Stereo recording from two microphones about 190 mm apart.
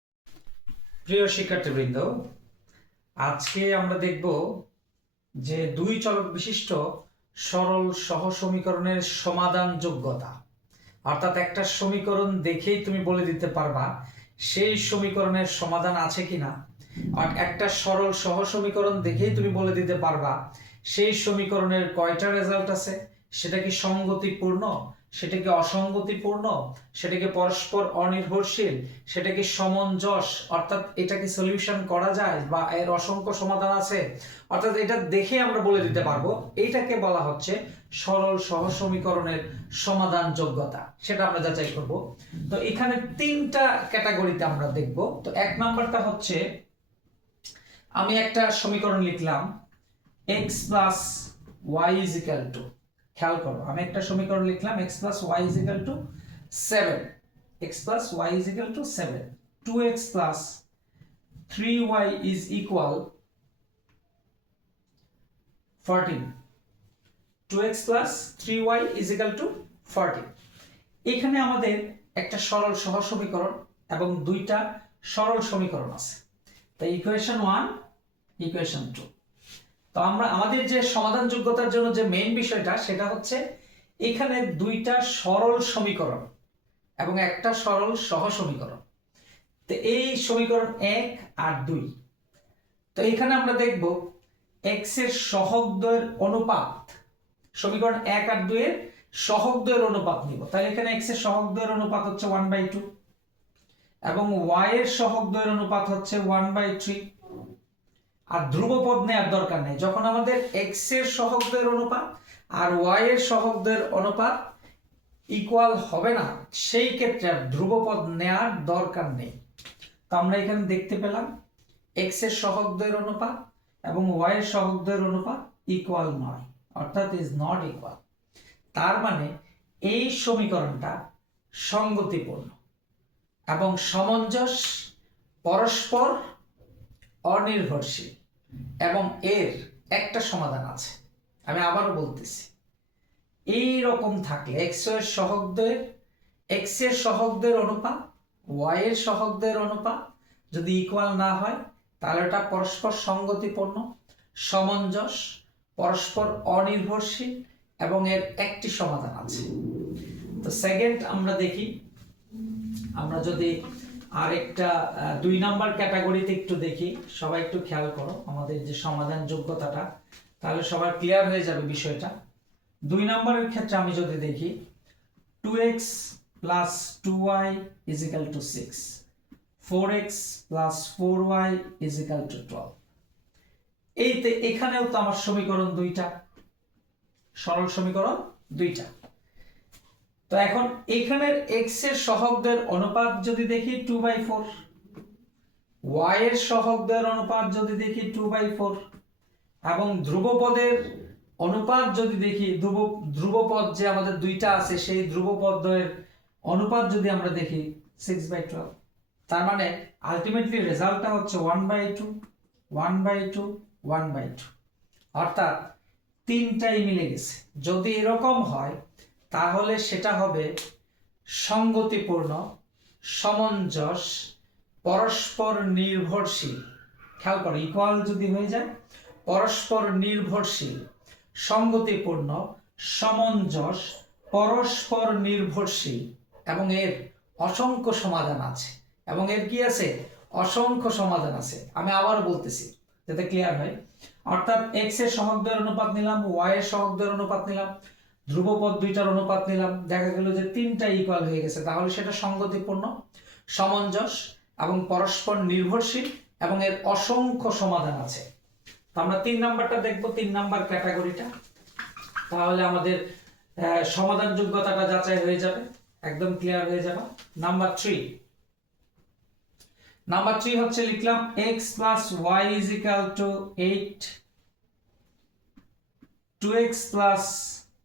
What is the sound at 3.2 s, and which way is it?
Speech, 15° right (ahead or behind).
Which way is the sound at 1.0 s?
20° right (ahead or behind).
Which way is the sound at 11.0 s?
15° right (ahead or behind).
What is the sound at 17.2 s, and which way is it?
Speech, 20° right (ahead or behind).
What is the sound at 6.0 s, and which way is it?
Speech, 20° right (ahead or behind).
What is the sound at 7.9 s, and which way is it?
Speech, 20° right (ahead or behind).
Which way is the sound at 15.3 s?
15° right (ahead or behind).